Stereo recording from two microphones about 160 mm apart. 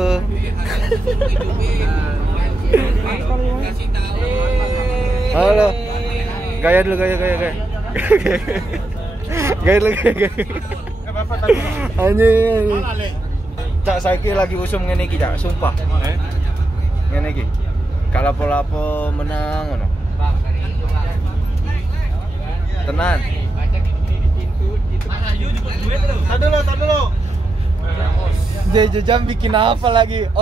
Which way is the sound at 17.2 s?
10° left (ahead or behind).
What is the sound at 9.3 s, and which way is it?
Speech, 15° right (ahead or behind).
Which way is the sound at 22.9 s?
5° left (ahead or behind).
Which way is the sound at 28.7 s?
30° right (ahead or behind).